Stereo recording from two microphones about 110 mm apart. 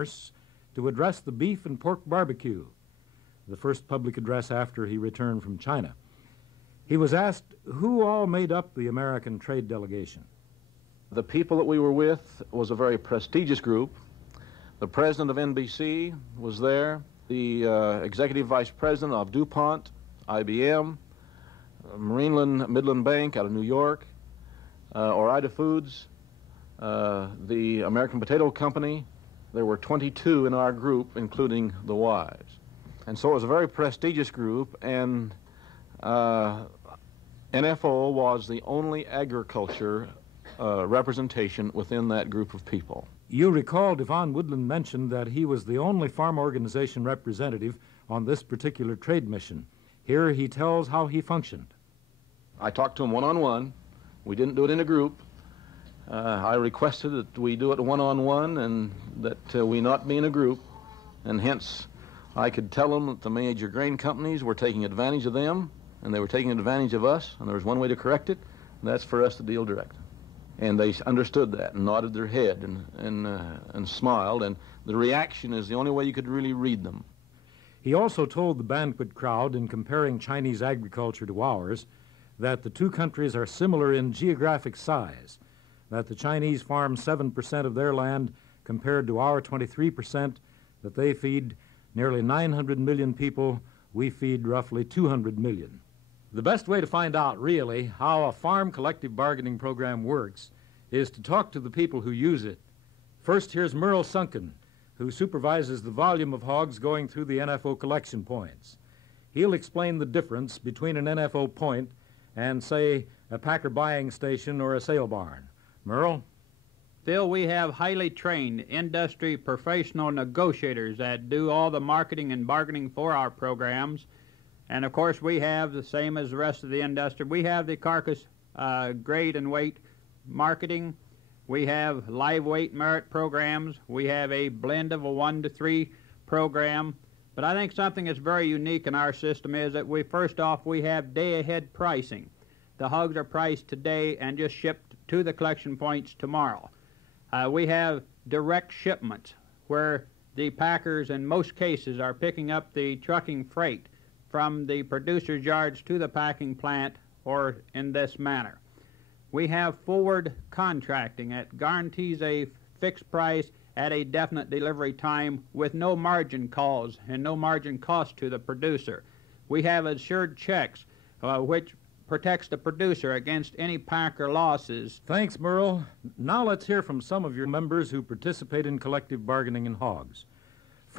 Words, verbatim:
to address the beef and pork barbecue, the first public address after he returned from China. He was asked who all made up the American trade delegation. The people that we were with was a very prestigious group. The president of N B C was there, the uh, executive vice president of DuPont, I B M, uh, Marineland Midland Bank out of New York, uh, Ore-Ida Foods, uh, the American Potato Company. There were twenty-two in our group, including the wives. And so it was a very prestigious group, and uh, N F O was the only agriculture uh, representation within that group of people. You recall Devon Woodland mentioned that he was the only farm organization representative on this particular trade mission. Here he tells how he functioned. I talked to him one-on-one. We didn't do it in a group. Uh, I requested that we do it one-on-one and that uh, we not be in a group, and hence I could tell them that the major grain companies were taking advantage of them, and they were taking advantage of us, and there was one way to correct it, and that's for us to deal direct. And they understood that and nodded their head and, and, uh, and smiled, and the reaction is the only way you could really read them. He also told the banquet crowd, in comparing Chinese agriculture to ours, that the two countries are similar in geographic size, that the Chinese farm seven percent of their land compared to our twenty-three percent, that they feed nearly nine hundred million people, we feed roughly two hundred million. The best way to find out, really, how a farm collective bargaining program works is to talk to the people who use it. First, here's Merle Sunken, who supervises the volume of hogs going through the N F O collection points. He'll explain the difference between an N F O point and, say, a packer buying station or a sale barn. Merle? Phil, we have highly trained industry professional negotiators that do all the marketing and bargaining for our programs. And, of course, we have the same as the rest of the industry. We have the carcass uh, grade and weight marketing. We have live weight merit programs. We have a blend of a one to three program. But I think something that's very unique in our system is that we, first off, we have day-ahead pricing. The hogs are priced today and just shipped to the collection points tomorrow. Uh, we have direct shipments where the packers in most cases are picking up the trucking freight from the producer's yards to the packing plant, or in this manner. We have forward contracting that guarantees a fixed price at a definite delivery time with no margin calls and no margin cost to the producer. We have assured checks, uh, which protects the producer against any packer losses. Thanks, Merle. Now let's hear from some of your members who participate in collective bargaining in hogs.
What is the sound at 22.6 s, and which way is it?
Speech, 35° right (ahead or behind).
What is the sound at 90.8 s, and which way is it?
A man's voice, 30° right (ahead or behind).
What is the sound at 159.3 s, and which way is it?
Speech, 30° right (ahead or behind).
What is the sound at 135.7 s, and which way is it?
Speech, 40° right (ahead or behind).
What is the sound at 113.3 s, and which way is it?
Speech, 35° right (ahead or behind).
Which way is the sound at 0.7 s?
40° right (ahead or behind).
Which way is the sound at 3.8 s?
50° right (ahead or behind).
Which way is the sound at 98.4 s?
40° right (ahead or behind).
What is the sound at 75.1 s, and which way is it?
Speech, 30° right (ahead or behind).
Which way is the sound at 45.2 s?
40° right (ahead or behind).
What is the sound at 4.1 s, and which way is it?
Speech, 35° right (ahead or behind).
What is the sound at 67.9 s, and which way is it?
Speech, 35° right (ahead or behind).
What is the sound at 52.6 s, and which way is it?
Speech, 35° right (ahead or behind).